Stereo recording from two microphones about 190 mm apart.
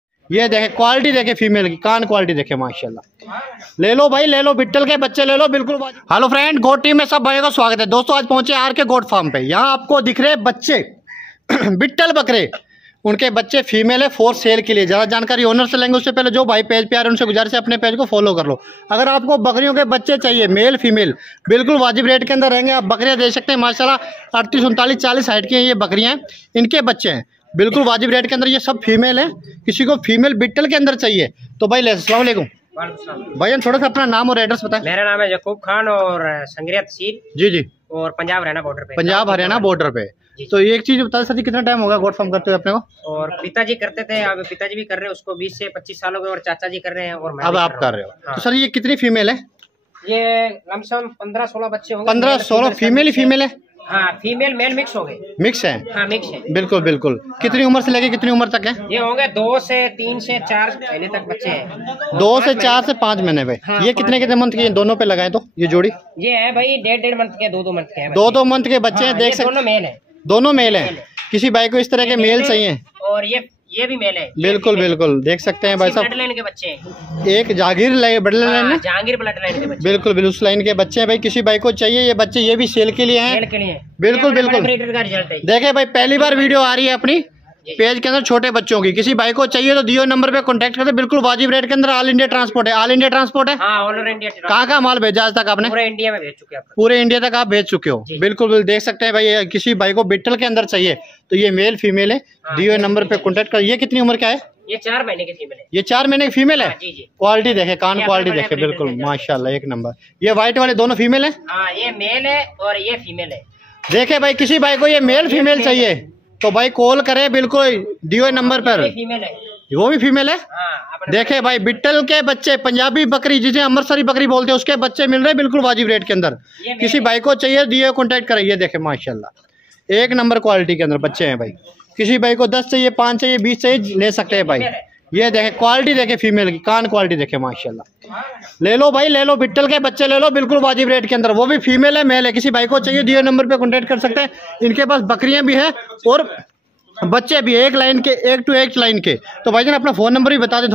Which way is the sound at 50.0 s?
20° right (ahead or behind).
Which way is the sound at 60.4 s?
50° right (ahead or behind).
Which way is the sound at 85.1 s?
10° left (ahead or behind).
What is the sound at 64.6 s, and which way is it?
Speech, 5° left (ahead or behind).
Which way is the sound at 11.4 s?
Centre (ahead or behind).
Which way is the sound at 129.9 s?
Centre (ahead or behind).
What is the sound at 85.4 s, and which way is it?
Speech, centre (ahead or behind).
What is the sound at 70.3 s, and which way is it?
Speech, 5° left (ahead or behind).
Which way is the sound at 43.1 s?
10° left (ahead or behind).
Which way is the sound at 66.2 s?
55° right (ahead or behind).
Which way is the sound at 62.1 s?
Centre (ahead or behind).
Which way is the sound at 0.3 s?
5° left (ahead or behind).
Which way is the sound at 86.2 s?
Centre (ahead or behind).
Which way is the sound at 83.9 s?
Centre (ahead or behind).